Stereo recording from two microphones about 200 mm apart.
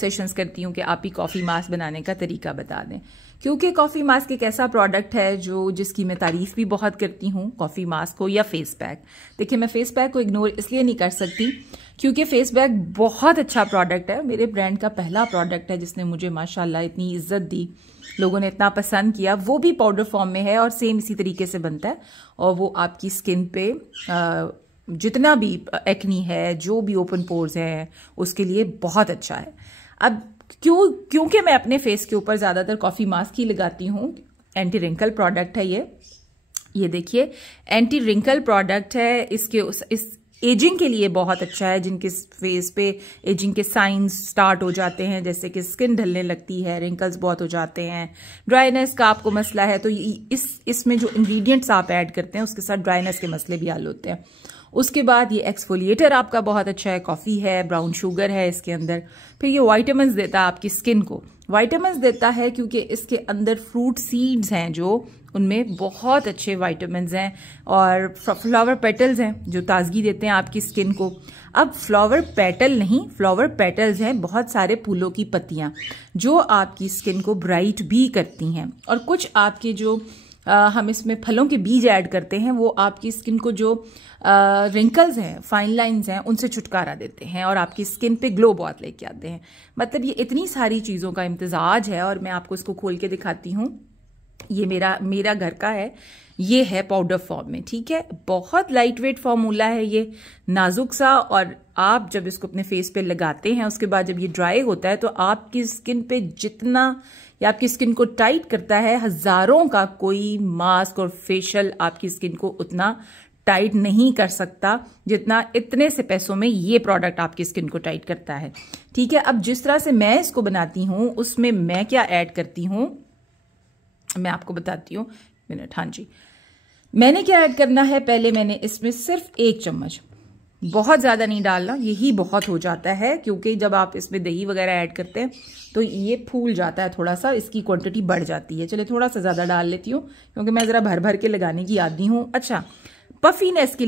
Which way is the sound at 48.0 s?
10° right (ahead or behind).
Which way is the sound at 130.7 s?
10° right (ahead or behind).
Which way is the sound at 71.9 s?
15° right (ahead or behind).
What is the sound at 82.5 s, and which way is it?
A woman's voice, 25° right (ahead or behind).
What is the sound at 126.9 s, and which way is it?
Speech, 20° right (ahead or behind).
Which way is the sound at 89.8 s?
15° right (ahead or behind).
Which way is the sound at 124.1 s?
Centre (ahead or behind).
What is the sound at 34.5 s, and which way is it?
Speech, 10° right (ahead or behind).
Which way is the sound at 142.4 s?
5° right (ahead or behind).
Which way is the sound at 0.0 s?
10° right (ahead or behind).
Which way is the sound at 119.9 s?
15° right (ahead or behind).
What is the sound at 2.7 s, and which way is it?
Speech, 15° right (ahead or behind).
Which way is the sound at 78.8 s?
25° right (ahead or behind).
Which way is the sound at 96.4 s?
Centre (ahead or behind).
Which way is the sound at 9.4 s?
20° right (ahead or behind).